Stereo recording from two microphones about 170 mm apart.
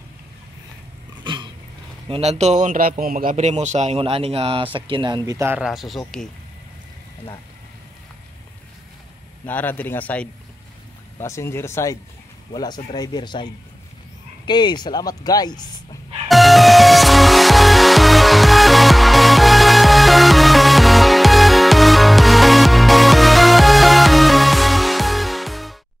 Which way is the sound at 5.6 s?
Centre (ahead or behind).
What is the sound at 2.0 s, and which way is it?
Speech, 35° right (ahead or behind).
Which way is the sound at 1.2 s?
30° right (ahead or behind).